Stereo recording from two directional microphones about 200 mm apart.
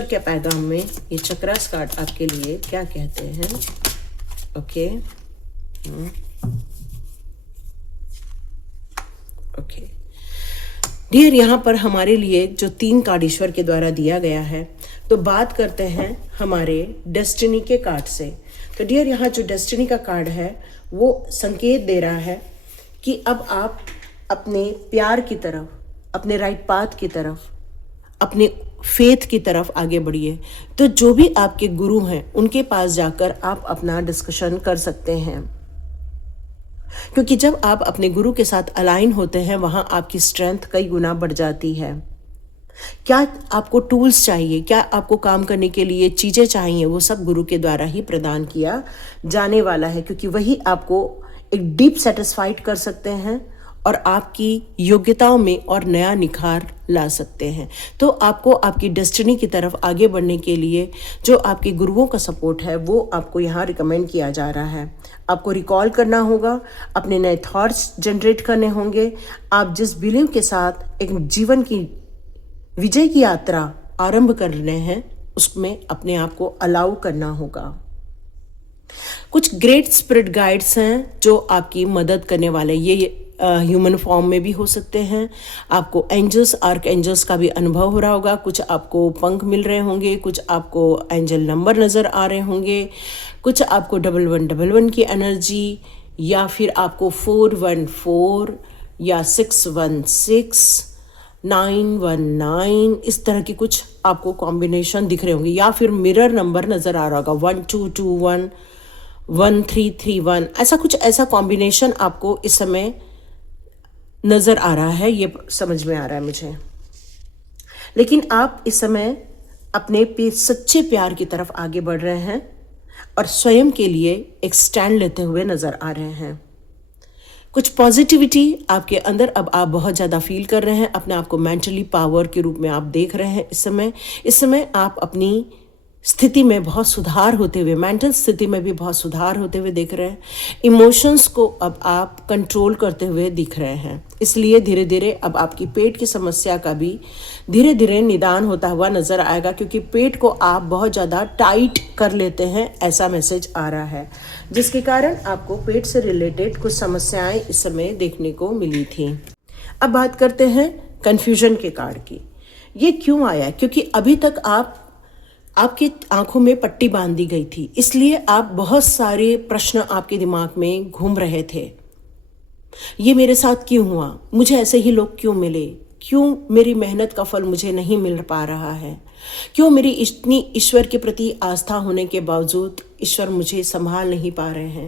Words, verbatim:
के पैगाम में ये चक्रास कार्ड आपके लिए क्या कहते हैं? ओके ओके डियर, यहाँ पर हमारे लिए जो तीन कार्ड ईश्वर के द्वारा दिया गया है, तो बात करते हैं हमारे डेस्टिनी के कार्ड से। तो डियर, यहाँ जो डेस्टिनी का कार्ड है वो संकेत दे रहा है कि अब आप अपने प्यार की तरफ, अपने राइट पाथ की तरफ, अपने फेथ की तरफ आगे बढ़िए। तो जो भी आपके गुरु हैं उनके पास जाकर आप अपना डिस्कशन कर सकते हैं, क्योंकि जब आप अपने गुरु के साथ अलाइन होते हैं वहाँ आपकी स्ट्रेंथ कई गुना बढ़ जाती है। क्या आपको टूल्स चाहिए, क्या आपको काम करने के लिए चीज़ें चाहिए, वो सब गुरु के द्वारा ही प्रदान किया जाने वाला है, क्योंकि वही आपको एक डीप सेटिस्फाइड कर सकते हैं और आपकी योग्यताओं में और नया निखार ला सकते हैं। तो आपको आपकी डेस्टिनी की तरफ आगे बढ़ने के लिए जो आपके गुरुओं का सपोर्ट है वो आपको यहाँ रिकमेंड किया जा रहा है। आपको रिकॉल करना होगा, अपने नए थॉट्स जनरेट करने होंगे। आप जिस बिलीव के साथ एक जीवन की विजय की यात्रा आरंभ कर रहे हैं उसमें अपने आप को अलाउ करना होगा। कुछ ग्रेट स्पिरिट गाइड्स हैं जो आपकी मदद करने वाले, ये ह्यूमन uh, फॉर्म में भी हो सकते हैं। आपको एंजल्स, आर्क एंजल्स का भी अनुभव हो रहा होगा। कुछ आपको पंख मिल रहे होंगे, कुछ आपको एंजल नंबर नज़र आ रहे होंगे, कुछ आपको डबल वन डबल वन की एनर्जी, या फिर आपको फोर वन फोर या six one six nine one nine इस तरह की कुछ आपको कॉम्बिनेशन दिख रहे होंगे, या फिर मिरर नंबर नज़र आ रहा होगा one two to one one three three one, ऐसा कुछ ऐसा कॉम्बिनेशन आपको इस समय नज़र आ रहा है, ये समझ में आ रहा है मुझे। लेकिन आप इस समय अपने पे सच्चे प्यार की तरफ आगे बढ़ रहे हैं और स्वयं के लिए एक स्टैंड लेते हुए नज़र आ रहे हैं। कुछ पॉजिटिविटी आपके अंदर अब आप बहुत ज़्यादा फील कर रहे हैं, अपने आप को मेंटली पावर के रूप में आप देख रहे हैं। इस समय इस समय आप अपनी स्थिति में बहुत सुधार होते हुए, मेंटल स्थिति में भी बहुत सुधार होते हुए देख रहे हैं। इमोशंस को अब आप कंट्रोल करते हुए दिख रहे हैं, इसलिए धीरे धीरे अब आपकी पेट की समस्या का भी धीरे धीरे निदान होता हुआ नज़र आएगा, क्योंकि पेट को आप बहुत ज़्यादा टाइट कर लेते हैं, ऐसा मैसेज आ रहा है, जिसके कारण आपको पेट से रिलेटेड कुछ समस्याएं इस समय देखने को मिली थी। अब बात करते हैं कन्फ्यूजन के कार्ड की। ये क्यों आया? क्योंकि अभी तक आप आपकी आंखों में पट्टी बांध दी गई थी, इसलिए आप बहुत सारे प्रश्न आपके दिमाग में घूम रहे थे। ये मेरे साथ क्यों हुआ? मुझे ऐसे ही लोग क्यों मिले? क्यों मेरी मेहनत का फल मुझे नहीं मिल पा रहा है? क्यों मेरी इतनी ईश्वर के प्रति आस्था होने के बावजूद ईश्वर मुझे संभाल नहीं पा रहे हैं?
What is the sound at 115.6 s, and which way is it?
A woman's voice, 10° left (ahead or behind).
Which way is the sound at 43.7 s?
45° left (ahead or behind).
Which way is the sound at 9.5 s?
55° left (ahead or behind).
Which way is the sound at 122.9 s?
10° left (ahead or behind).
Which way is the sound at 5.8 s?
35° left (ahead or behind).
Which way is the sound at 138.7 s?
25° left (ahead or behind).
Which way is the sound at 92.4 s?
30° left (ahead or behind).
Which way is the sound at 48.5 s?
20° left (ahead or behind).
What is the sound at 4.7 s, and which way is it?
Speech, 45° left (ahead or behind).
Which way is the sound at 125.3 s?
10° left (ahead or behind).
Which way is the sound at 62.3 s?
20° left (ahead or behind).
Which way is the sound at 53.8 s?
35° left (ahead or behind).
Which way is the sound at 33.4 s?
15° left (ahead or behind).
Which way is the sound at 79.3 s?
40° left (ahead or behind).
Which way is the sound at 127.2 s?
35° left (ahead or behind).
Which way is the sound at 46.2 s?
45° left (ahead or behind).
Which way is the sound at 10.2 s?
50° left (ahead or behind).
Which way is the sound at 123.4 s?
30° left (ahead or behind).